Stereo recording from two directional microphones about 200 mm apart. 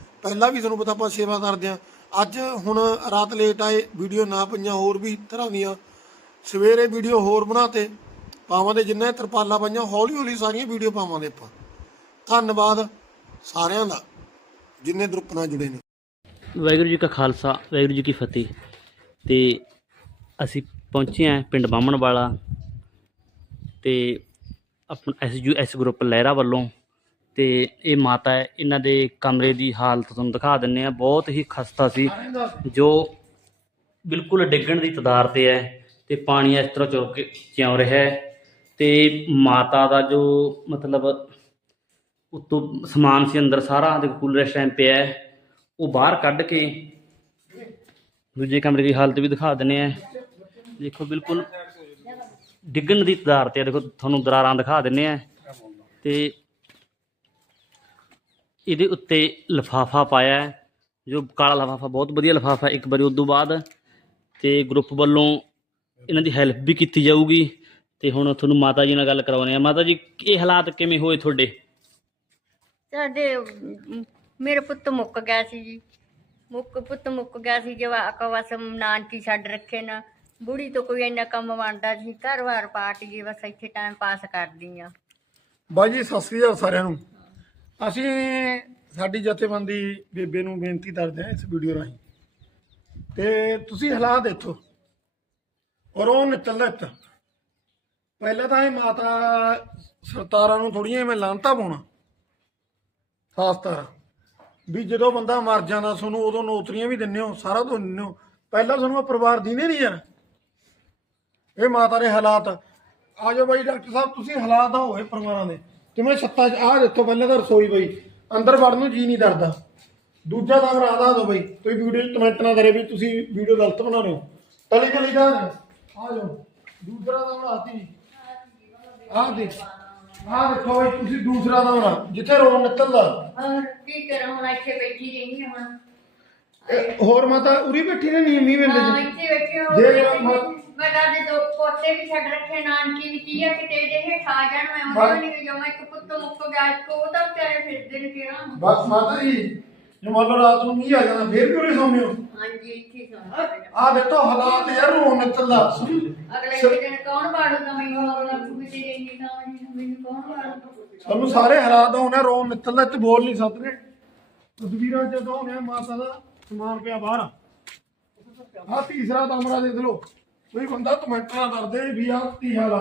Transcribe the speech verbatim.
ਪਹਿਲਾਂ ਵੀ ਤੁਹਾਨੂੰ ਪਤਾ ਆਪਾਂ ਸੇਵਾ ਕਰਦੇ ਹਾਂ। ਅੱਜ ਹੁਣ ਰਾਤ ਲੇਟ ਆਏ, ਵੀਡੀਓ ਨਾ ਪਈਆਂ, ਹੋਰ ਵੀ ਤਰ੍ਹਾਂ ਦੀਆਂ ਸਵੇਰੇ ਵੀਡੀਓ ਹੋਰ ਬਣਾਤੇ ਪਾਵਾਂਗੇ। ਜਿੰਨੇ ਤਰਪਾਲਾਂ ਪਈਆਂ ਹੌਲੀ ਹੌਲੀ ਸਾਰੀਆਂ ਵੀਡੀਓ ਪਾਵਾਂਗੇ ਆਪਾਂ। ਧੰਨਵਾਦ ਸਾਰਿਆਂ ਦਾ ਜਿੰਨੇ ਗਰੁੱਪ ਨਾਲ ਜੁੜੇ ਨੇ। ਵਾਹਿਗੁਰੂ ਜੀ ਕਾ ਖਾਲਸਾ, ਵਾਹਿਗੁਰੂ ਜੀ ਕੀ ਫਤਿਹ। ਤੇ ਅਸੀਂ ਪਹੁੰਚੇ ਹਾਂ ਪਿੰਡ ਬਾਹਮਣ ਵਾਲਾ ਤੇ ਆਪਣਾ ਐਸ ਯੂ ਐਸ ਗਰੁੱਪ ਲਹਿਰਾ ਵੱਲੋਂ। ਤੇ ਇਹ ਮਾਤਾ ਹੈ, ਇਹਨਾਂ ਦੇ ਕਮਰੇ ਦੀ ਹਾਲਤ ਤੁਹਾਨੂੰ ਦਿਖਾ ਦਿੰਦੇ ਹਾਂ। ਬਹੁਤ ਹੀ ਖਸਤਾ ਸੀ, ਜੋ ਬਿਲਕੁਲ ਡਿੱਗਣ ਦੀ ਤਦਾਰ 'ਤੇ ਹੈ ਤੇ ਪਾਣੀ ਇਸ ਤਰ੍ਹਾਂ ਚੁੱਕ ਕੇ ਚਿਉਂ ਰਿਹਾ ਹੈ। ਤੇ ਮਾਤਾ ਦਾ ਜੋ ਮਤਲਬ ਉੱਤੋਂ ਸਮਾਨ ਸੀ ਅੰਦਰ ਸਾਰਾ ਦੇ ਕੂਲਰ ਇਸ ਟਾਈਮ ਪਿਆ ਹੈ, ਉਹ ਬਾਹਰ ਕੱਢ ਕੇ ਦੂਜੇ ਕਮਰੇ ਦੀ ਹਾਲਤ ਵੀ ਦਿਖਾ ਦਿੰਦੇ ਹਾਂ। ਦੇਖੋ ਬਿਲਕੁਲ ਡਿੱਗਣ ਦੀ ਤਦਾਰ 'ਤੇ, ਦੇਖੋ ਤੁਹਾਨੂੰ ਦਰਾਰਾਂ ਦਿਖਾ ਦਿੰਦੇ ਹਾਂ। ਤੇ ਇਹਦੇ ਉੱਤੇ ਲਿਫਾਫਾ ਪਾਇਆ ਹੈ, ਜੋ ਕਾਲਾ ਲਿਫਾਫਾ, ਬਹੁਤ ਵਧੀਆ ਲਿਫਾਫਾ ਇੱਕ ਵਾਰੀ। ਉਦੋਂ ਬਾਅਦ ਤੇ ਗਰੁੱਪ ਵੱਲੋਂ ਇਹਨਾਂ ਦੀ ਹੈਲਪ ਵੀ ਕੀਤੀ ਜਾਊਗੀ। ਤੇ ਹੁਣ ਤੁਹਾਨੂੰ ਮਾਤਾ ਜੀ ਨਾਲ ਗੱਲ ਕਰਵਾਉਂਦੇ ਹਾਂ। ਮਾਤਾ ਜੀ, ਇਹ ਹਾਲਾਤ ਕਿਵੇਂ ਹੋਏ ਤੁਹਾਡੇ? ਸਾਡੇ ਮੇਰੇ ਪੁੱਤ ਮੁੱਕ ਗਿਆ ਸੀ ਜੀ, ਮੁੱਕ ਪੁੱਤ ਮੁੱਕ ਗਿਆ ਸੀ। ਜਵਾਕ ਬਸ ਨਾਨਕੀ ਛੱਡ ਰੱਖੇ ਨਾ, ਬੁੜੀ ਤੋਂ ਕੋਈ ਇੰਨਾ ਕੰਮ ਬਣਦਾ ਸੀ, ਘਰ ਵਾਰ ਪਾਟ ਗਈ, ਬਸ ਇੱਥੇ ਟਾਈਮ ਪਾਸ ਕਰਦੀ ਆ। ਬਾਈ ਜੀ ਸਤਿ ਸ੍ਰੀ ਅਕਾਲ ਸਾਰਿਆਂ ਨੂੰ। ਅਸੀਂ ਸਾਡੀ ਜਥੇਬੰਦੀ ਬੇਬੇ ਨੂੰ ਬੇਨਤੀ ਕਰਦੇ ਹਾਂ ਇਸ ਵੀਡੀਓ ਰਾਹੀਂ, ਤੇ ਤੁਸੀਂ ਹਾਲਾਤ ਦੇਖੋ ਔਰ ਉਹ ਨਿਤਲਤ। ਪਹਿਲਾਂ ਤਾਂ ਇਹ ਮਾਤਾ ਸਰਤਾਰਾਂ ਨੂੰ ਥੋੜ੍ਹੀਆਂ ਮੈਂ ਲਾਹਨਤਾਂ ਪਾਉਣਾ, ਖਾਸ ਤਾਰਾਂ ਵੀ ਜਦੋਂ ਬੰਦਾ ਮਰ ਜਾਂਦਾ ਤੁਹਾਨੂੰ ਉਦੋਂ ਨੌਕਰੀਆਂ ਵੀ ਦਿੰਦੇ ਹੋ, ਸਾਰਾ ਤੋਂ ਦਿੰਦੇ ਹੋ, ਪਹਿਲਾਂ ਤੁਹਾਨੂੰ ਪਰਿਵਾਰ ਦਿੰਦੇ ਨਹੀਂ ਯਾਰ। ਇਹ ਮਾਤਾ ਦੇ ਹਾਲਾਤ ਆ ਜਾਓ ਬਾਈ ਡਾਕਟਰ ਸਾਹਿਬ, ਤੁਸੀਂ ਹਾਲਾਤ ਹੋਏ ਪਰਿਵਾਰਾਂ ਦੇ ਕਿਵੇਂ ਛੱਤਾਂ 'ਚ। ਆਹ ਦੇਖੋ ਪਹਿਲਾਂ ਤਾਂ ਰਸੋਈ ਬਈ ਅੰਦਰ ਵੜਨ ਨੂੰ ਜੀ ਨਹੀਂ ਕਰਦਾ। ਦੂਜਾ ਤਾਂ ਰਾਦਾ ਦੋ ਬਈ, ਕੋਈ ਵੀਡੀਓ 'ਚ ਕਮੈਂਟ ਨਾ ਕਰੇ ਵੀ ਤੁਸੀਂ ਵੀਡੀਓ ਗਲਤ ਬਣਾ ਰਹੇ ਹੋ। ਤਲੀ ਤਲੀ ਦਾ ਆ ਜਾਓ। ਦੂਸਰਾ ਤਾਂ ਬਣਾਤੀ ਆਹ ਦੇਖ, ਆਹ ਦੇਖੋ ਬਈ ਤੁਸੀਂ ਦੂਸਰਾ ਤਾਂ ਬਣਾ ਜਿੱਥੇ ਰੋਣ ਨਿਕਲਦਾ। ਕੀ ਕਰਾਂ ਹੁਣ, ਇੱਥੇ ਬੈਠੀ ਰਹੀ ਹੁਣ। ਹੋਰ ਮਾਤਾ ਉਰੀ ਬੈਠੀ ਨੇ ਨੀਵੀਂ ਵੇਲੇ ਜੇ ਮੈਂ ਦਾਦੇ ਦੋ ਪੋਤੇ ਵੀ ਛੱਡ ਰੱਖੇ, ਨਾਨਕੀ ਵੀ ਕੀ ਆ ਕਿਤੇ ਜਿਹੇ ਖਾ ਜਾਣ। ਮੈਂ ਉਹ ਨਹੀਂ ਜੋ ਮੈਂ ਇੱਕ ਪੁੱਤ ਮੁੱਕ ਗਿਆ, ਇੱਕ ਉਹ ਤਾਂ ਵਿਚਾਰੇ ਫਿਰਦੇ ਨੇ ਕਿਹੜਾ। ਬਸ ਮਾਤਾ ਜੀ ਜੇ ਮੰਨ ਲਓ ਰਾਤ ਨੂੰ ਮੀਂਹ ਆ ਜਾਂਦਾ ਫੇਰ ਵੀ ਉਰੇ ਸੌਂਦੇ ਹੋ? ਹਾਂਜੀ ਇੱਥੇ ਸੌਂਦੇ। ਆਹ ਦੇਖੋ ਹਾਲਾਤ ਯਾਰ ਰੋਣ ਨਿਕਲਦਾ। ਅਗਲੇ ਦਿਨ ਕੌਣ ਬਾੜੂਗਾ ਮੈਨੂੰ, ਉਹਨਾਂ ਨੂੰ ਕਿਤੇ ਨਹੀਂ ਤਾਂ ਮੈਨੂੰ ਕੌਣ ਬਾੜੂਗਾ। ਸਾਨੂੰ ਸਾਰੇ ਹਾਲਾਤ ਹੋਣੇ, ਰੋਣ ਨਿਕਲਦਾ, ਇੱਥੇ ਬੋਲ ਨਹੀਂ ਸਕਦੇ। ਤਸਵੀਰਾਂ ਜਦੋਂ ਹੋਣੇ ਮਾਤਾ ਦਾ ਸਮਾਨ ਪਿਆ ਬਾਹਰ। ਆਹ ਤੀਸਰਾ ਕਮਰਾ ਦੇਖ ਲਓ, ਕੋਈ ਬੰਦਾ ਕਮੈਂਟ ਨਾ ਕਰਦੇ ਵੀ ਆਹ ਕੀ ਹਾਲ ਆ।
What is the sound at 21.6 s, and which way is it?
Mantra, 5° left (ahead or behind).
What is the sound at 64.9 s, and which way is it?
A man's voice, 25° left (ahead or behind).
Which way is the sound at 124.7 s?
20° right (ahead or behind).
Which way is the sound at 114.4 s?
Centre (ahead or behind).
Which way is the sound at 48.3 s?
5° left (ahead or behind).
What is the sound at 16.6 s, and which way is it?
Speech, 20° left (ahead or behind).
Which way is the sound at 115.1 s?
15° right (ahead or behind).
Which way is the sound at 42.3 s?
15° left (ahead or behind).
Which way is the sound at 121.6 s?
45° right (ahead or behind).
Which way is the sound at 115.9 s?
35° right (ahead or behind).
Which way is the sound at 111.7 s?
25° left (ahead or behind).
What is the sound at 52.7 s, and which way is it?
A man's voice, 5° left (ahead or behind).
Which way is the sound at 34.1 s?
10° left (ahead or behind).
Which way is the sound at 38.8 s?
5° left (ahead or behind).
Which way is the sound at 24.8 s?
Centre (ahead or behind).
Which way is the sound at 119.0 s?
40° right (ahead or behind).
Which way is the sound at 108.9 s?
10° left (ahead or behind).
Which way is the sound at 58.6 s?
5° left (ahead or behind).